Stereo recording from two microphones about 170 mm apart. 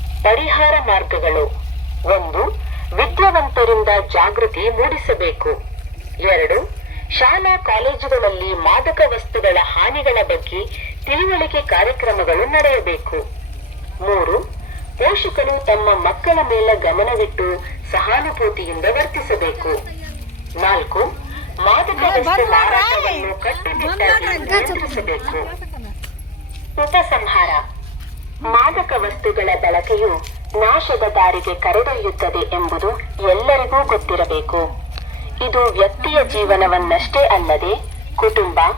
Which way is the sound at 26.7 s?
55° left (ahead or behind).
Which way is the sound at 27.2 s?
45° left (ahead or behind).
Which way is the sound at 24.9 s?
70° left (ahead or behind).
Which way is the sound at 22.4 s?
50° left (ahead or behind).